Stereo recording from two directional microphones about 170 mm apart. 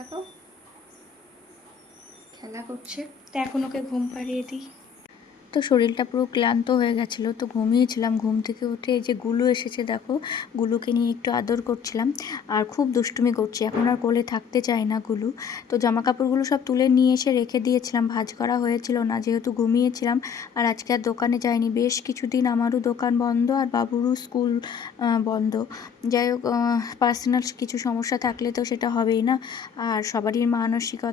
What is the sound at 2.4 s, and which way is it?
A woman's voice, 15° right (ahead or behind).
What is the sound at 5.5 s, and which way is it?
A woman's voice, 30° left (ahead or behind).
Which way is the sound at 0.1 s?
25° right (ahead or behind).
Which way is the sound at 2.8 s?
5° right (ahead or behind).